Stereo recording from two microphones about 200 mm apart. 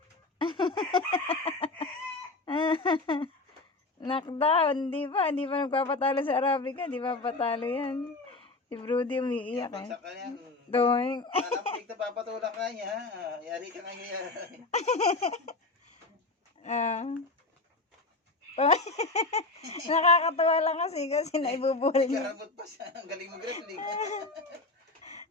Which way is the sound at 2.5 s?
25° left (ahead or behind).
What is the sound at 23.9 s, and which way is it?
Speech, 35° left (ahead or behind).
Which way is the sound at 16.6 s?
35° left (ahead or behind).